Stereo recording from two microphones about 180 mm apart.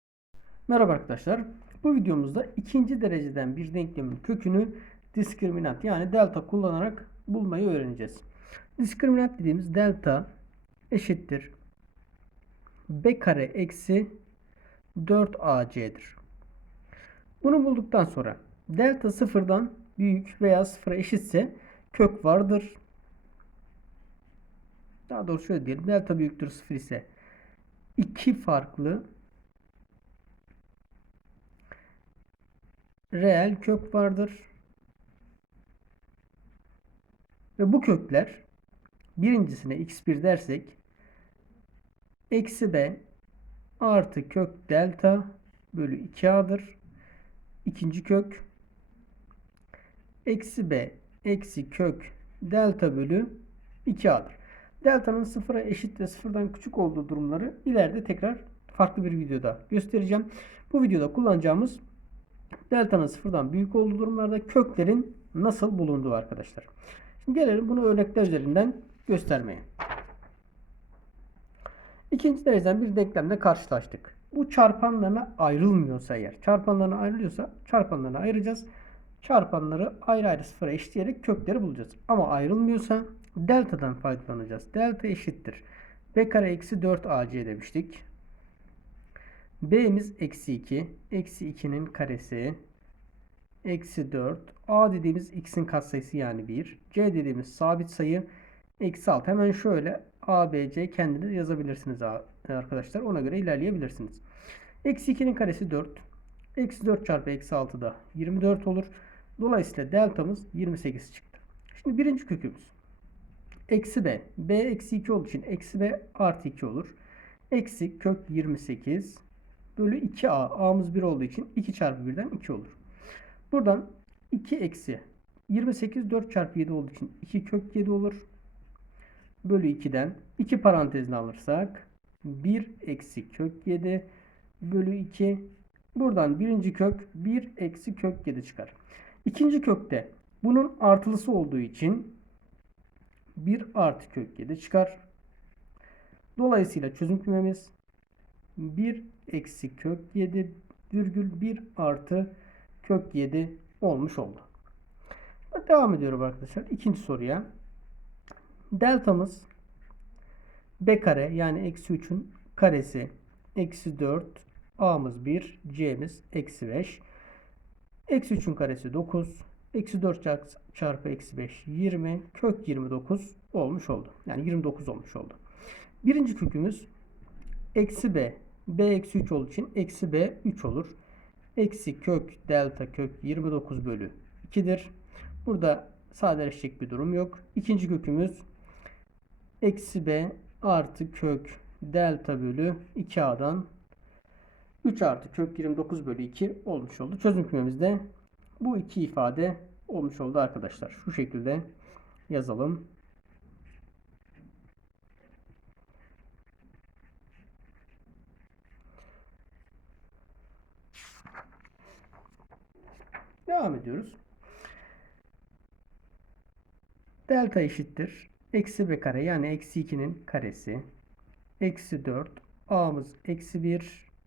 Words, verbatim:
Merhaba arkadaşlar. Bu videomuzda ikinci dereceden bir denklemin kökünü diskriminant yani delta kullanarak bulmayı öğreneceğiz. Diskriminant dediğimiz delta eşittir b kare eksi dört a c'dir. Bunu bulduktan sonra delta sıfırdan büyük veya sıfıra eşitse kök vardır. Daha doğrusu şöyle diyelim. Delta büyüktür sıfır ise iki farklı reel kök vardır. Ve bu kökler birincisine x bir dersek eksi b artı kök delta bölü iki a'dır. İkinci kök eksi b eksi kök delta bölü iki a'dır. Delta'nın sıfıra eşit ve sıfırdan küçük olduğu durumları ileride tekrar farklı bir videoda göstereceğim. Bu videoda kullanacağımız delta'nın sıfırdan büyük olduğu durumlarda köklerin nasıl bulunduğu arkadaşlar. Şimdi gelelim bunu örnekler üzerinden göstermeye. İkinci dereceden bir denklemle karşılaştık. Bu çarpanlarına ayrılmıyorsa eğer, çarpanlarına ayrılıyorsa çarpanlarına ayıracağız. Çarpanları ayrı ayrı sıfıra eşitleyerek kökleri bulacağız. Ama ayrılmıyorsa delta'dan faydalanacağız. Delta eşittir b kare eksi dört a c demiştik. B'miz eksi iki. Eksi ikinin karesi. Eksi dört. A dediğimiz x'in katsayısı yani bir. C dediğimiz sabit sayı. Eksi altı. Hemen şöyle A, B, C kendiniz yazabilirsiniz arkadaşlar. Ona göre ilerleyebilirsiniz. Eksi ikinin karesi dört. Eksi dört çarpı eksi altı da yirmi dört olur. Dolayısıyla deltamız yirmi sekiz çıktı. Şimdi birinci kökümüz. Eksi b. B eksi iki olduğu için eksi b artı iki olur. Eksi kök yirmi sekiz bölü iki a. A'mız bir olduğu için iki çarpı birden iki olur. Buradan iki eksi yirmi sekiz dört çarpı yedi olduğu için iki kök yedi olur. Bölü iki'den iki parantezini alırsak bir eksi kök yedi bölü iki. Buradan birinci kök bir eksi kök yedi çıkar. İkinci kökte bunun artılısı olduğu için bir artı kök yedi çıkar. Dolayısıyla çözüm kümemiz bir eksi kök yedi virgül bir artı kök yedi olmuş oldu. Devam ediyorum arkadaşlar. İkinci soruya. Deltamız b kare yani eksi üçün karesi eksi dört, a'mız bir, c'miz eksi beş. Eksi üçün karesi dokuz. Eksi dört çarpı eksi beş yirmi. Kök yirmi dokuz olmuş oldu. Yani yirmi dokuz olmuş oldu. Birinci kökümüz eksi b. B eksi üç olduğu için eksi b üç olur. Eksi kök delta kök yirmi dokuz bölü iki'dir. Burada sadeleşecek bir durum yok. İkinci kökümüz eksi b artı kök delta bölü iki a'dan üç artı kök yirmi dokuz bölü iki olmuş oldu. Çözüm kümemizde bu iki ifade olmuş oldu arkadaşlar. Şu şekilde yazalım. Devam ediyoruz. Delta eşittir eksi b kare yani eksi iki'nin karesi. Eksi dört. A'mız eksi bir.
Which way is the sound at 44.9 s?
55° right (ahead or behind).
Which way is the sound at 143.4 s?
50° right (ahead or behind).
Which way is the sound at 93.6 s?
55° right (ahead or behind).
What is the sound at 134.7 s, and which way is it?
Speech, 45° right (ahead or behind).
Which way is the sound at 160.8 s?
40° right (ahead or behind).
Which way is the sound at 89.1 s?
50° right (ahead or behind).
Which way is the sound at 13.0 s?
55° right (ahead or behind).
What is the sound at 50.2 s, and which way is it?
A woman's voice, 50° right (ahead or behind).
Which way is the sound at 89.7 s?
55° right (ahead or behind).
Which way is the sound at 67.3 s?
40° right (ahead or behind).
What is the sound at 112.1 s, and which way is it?
Speech, 55° right (ahead or behind).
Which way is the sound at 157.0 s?
40° right (ahead or behind).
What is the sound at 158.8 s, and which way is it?
Speech, 40° right (ahead or behind).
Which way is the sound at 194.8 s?
30° right (ahead or behind).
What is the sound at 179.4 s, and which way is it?
Speech, 40° right (ahead or behind).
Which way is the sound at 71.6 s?
30° right (ahead or behind).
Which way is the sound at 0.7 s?
45° right (ahead or behind).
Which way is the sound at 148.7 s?
45° right (ahead or behind).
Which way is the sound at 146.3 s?
50° right (ahead or behind).